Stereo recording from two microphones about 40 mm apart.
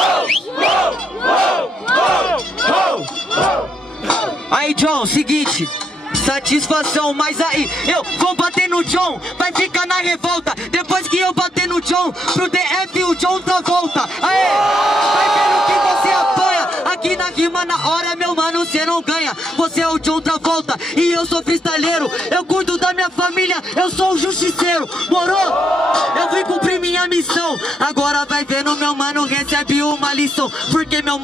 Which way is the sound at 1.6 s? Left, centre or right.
Left.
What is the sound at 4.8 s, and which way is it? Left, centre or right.
Speech, left.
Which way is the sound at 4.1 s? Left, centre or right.
Centre.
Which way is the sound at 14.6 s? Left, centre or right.
Centre.